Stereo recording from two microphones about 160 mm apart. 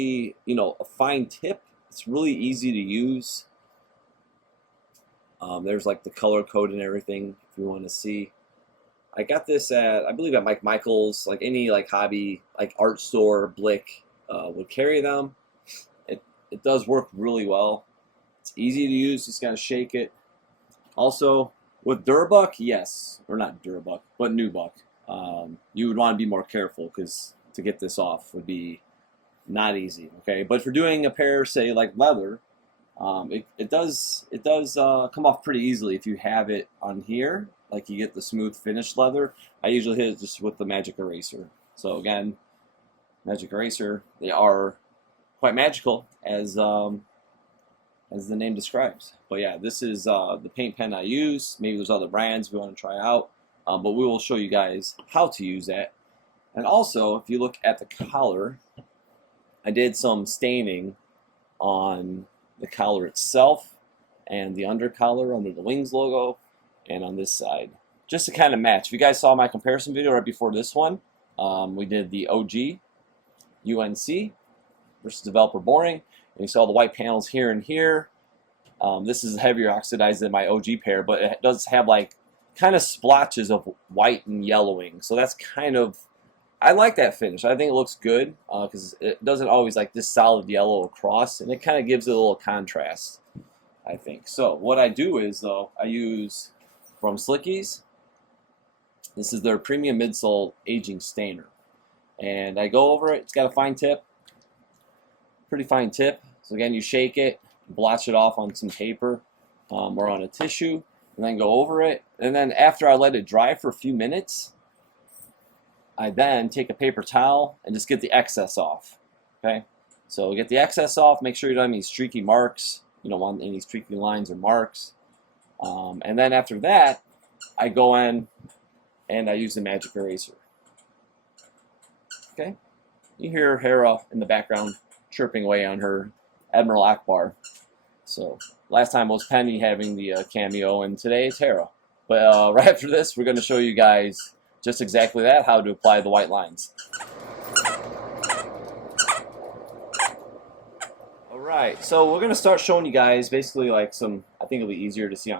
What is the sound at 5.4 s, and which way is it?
Speech, 60° right (ahead or behind).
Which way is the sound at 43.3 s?
65° right (ahead or behind).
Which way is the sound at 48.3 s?
55° right (ahead or behind).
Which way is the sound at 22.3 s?
55° right (ahead or behind).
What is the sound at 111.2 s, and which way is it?
Speech, 65° right (ahead or behind).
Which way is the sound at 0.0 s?
60° right (ahead or behind).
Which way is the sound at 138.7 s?
75° right (ahead or behind).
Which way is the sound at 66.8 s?
55° right (ahead or behind).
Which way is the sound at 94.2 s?
65° right (ahead or behind).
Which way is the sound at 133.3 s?
70° right (ahead or behind).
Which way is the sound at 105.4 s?
60° right (ahead or behind).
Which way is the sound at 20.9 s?
50° right (ahead or behind).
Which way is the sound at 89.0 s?
65° right (ahead or behind).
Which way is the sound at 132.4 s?
65° right (ahead or behind).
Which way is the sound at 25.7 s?
55° right (ahead or behind).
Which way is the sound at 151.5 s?
60° right (ahead or behind).